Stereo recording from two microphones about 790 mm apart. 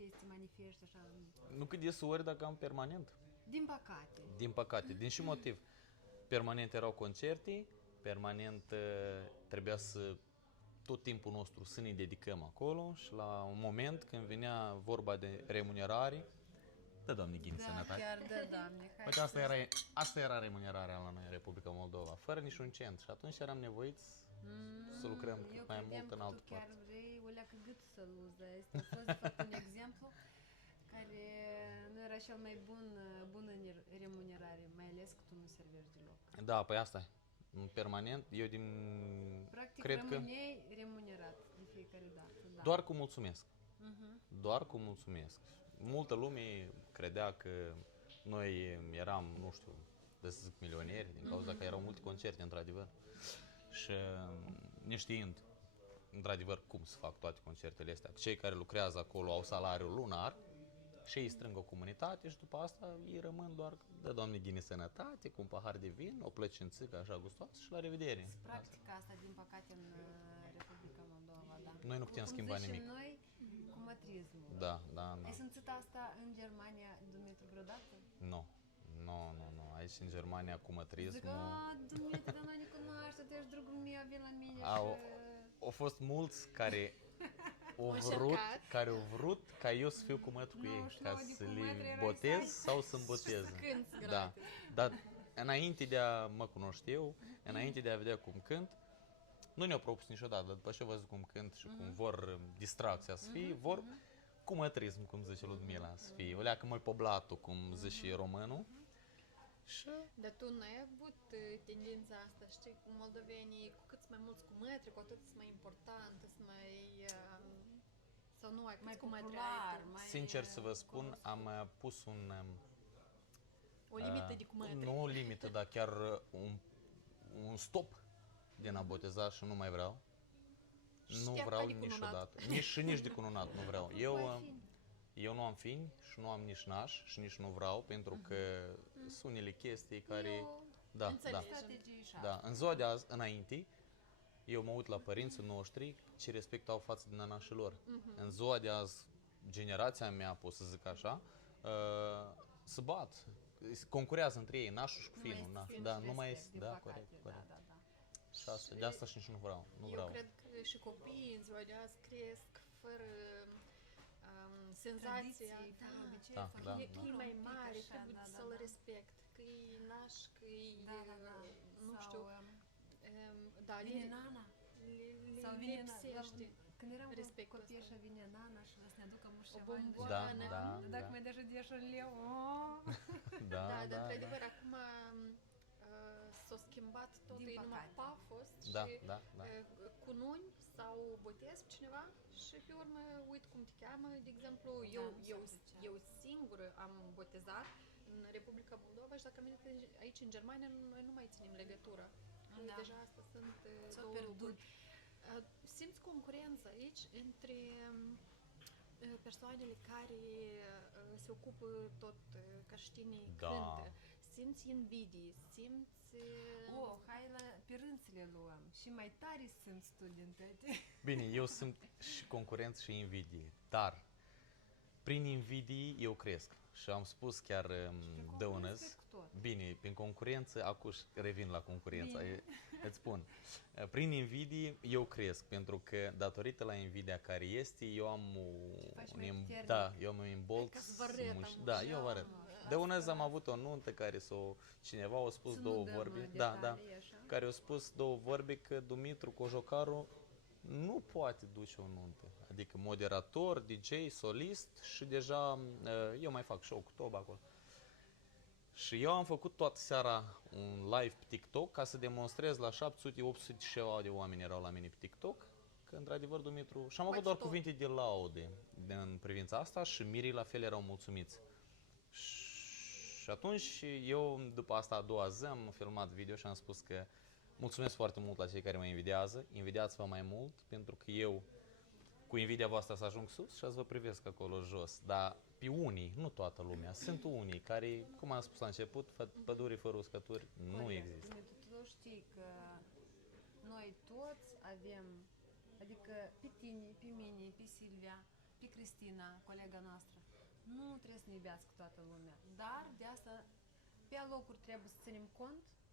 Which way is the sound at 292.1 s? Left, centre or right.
Centre.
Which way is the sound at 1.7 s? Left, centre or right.
Left.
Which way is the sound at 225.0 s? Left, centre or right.
Left.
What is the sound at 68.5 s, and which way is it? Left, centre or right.
A woman's voice, right.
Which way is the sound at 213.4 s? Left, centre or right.
Left.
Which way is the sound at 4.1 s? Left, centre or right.
Left.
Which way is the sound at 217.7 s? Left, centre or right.
Right.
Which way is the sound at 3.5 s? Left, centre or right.
Centre.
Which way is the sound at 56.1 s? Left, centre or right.
Left.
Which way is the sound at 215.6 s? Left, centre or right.
Right.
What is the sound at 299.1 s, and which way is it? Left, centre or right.
A woman's voice, right.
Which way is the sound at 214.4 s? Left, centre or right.
Right.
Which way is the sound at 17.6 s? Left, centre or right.
Right.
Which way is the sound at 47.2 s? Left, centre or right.
Left.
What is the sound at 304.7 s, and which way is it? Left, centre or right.
A woman's voice, centre.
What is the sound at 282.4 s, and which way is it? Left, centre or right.
Speech, left.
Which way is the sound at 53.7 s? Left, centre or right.
Left.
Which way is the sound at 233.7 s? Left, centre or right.
Left.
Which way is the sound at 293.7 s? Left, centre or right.
Right.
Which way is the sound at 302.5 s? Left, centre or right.
Right.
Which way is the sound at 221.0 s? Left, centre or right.
Left.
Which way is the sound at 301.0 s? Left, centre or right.
Centre.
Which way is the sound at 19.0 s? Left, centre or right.
Left.